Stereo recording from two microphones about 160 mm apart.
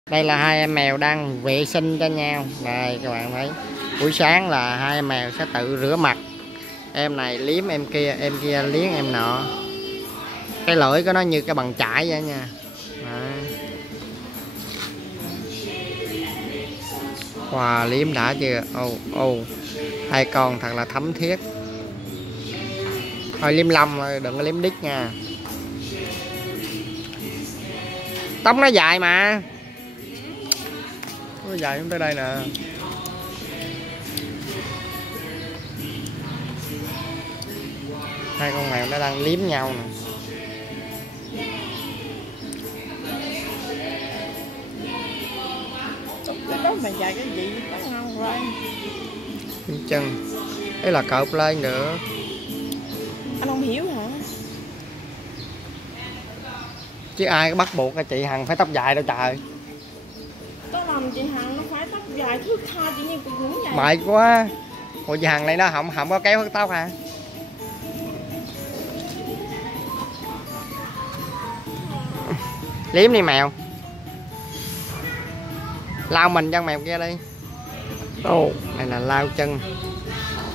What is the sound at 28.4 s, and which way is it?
Speech, 5° right (ahead or behind).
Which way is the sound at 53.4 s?
45° left (ahead or behind).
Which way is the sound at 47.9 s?
40° left (ahead or behind).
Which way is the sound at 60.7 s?
55° left (ahead or behind).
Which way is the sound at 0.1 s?
5° right (ahead or behind).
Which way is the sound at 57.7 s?
10° left (ahead or behind).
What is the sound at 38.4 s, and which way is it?
Speech, centre (ahead or behind).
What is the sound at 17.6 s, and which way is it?
Speech, centre (ahead or behind).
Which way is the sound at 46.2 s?
50° left (ahead or behind).